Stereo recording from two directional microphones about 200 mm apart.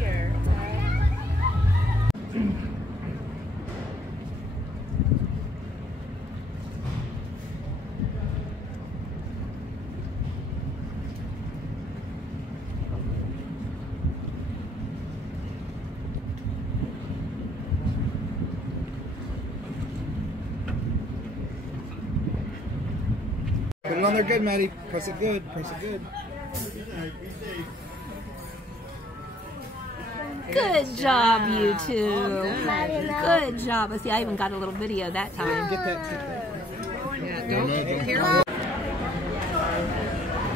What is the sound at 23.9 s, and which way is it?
Speech, 40° right (ahead or behind).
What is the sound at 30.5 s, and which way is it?
A woman's voice, 5° left (ahead or behind).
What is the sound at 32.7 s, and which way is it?
A woman's voice, 5° left (ahead or behind).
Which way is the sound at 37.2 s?
50° right (ahead or behind).